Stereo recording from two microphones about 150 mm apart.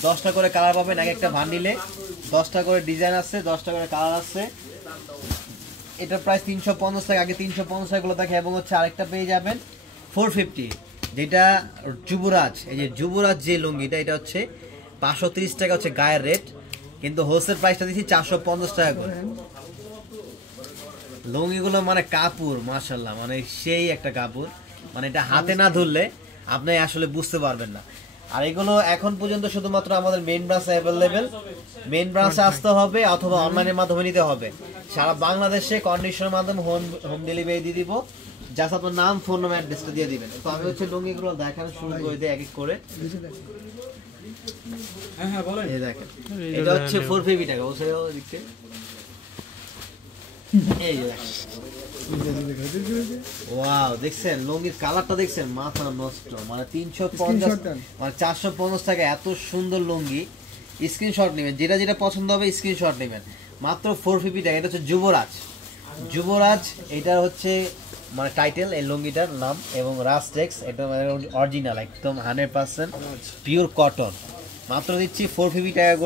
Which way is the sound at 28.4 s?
50° right (ahead or behind).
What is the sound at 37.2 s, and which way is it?
A man's voice, 50° right (ahead or behind).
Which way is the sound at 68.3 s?
70° right (ahead or behind).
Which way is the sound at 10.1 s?
75° right (ahead or behind).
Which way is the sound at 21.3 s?
90° right.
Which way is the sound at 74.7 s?
65° right (ahead or behind).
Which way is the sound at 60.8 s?
85° right.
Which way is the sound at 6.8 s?
70° right (ahead or behind).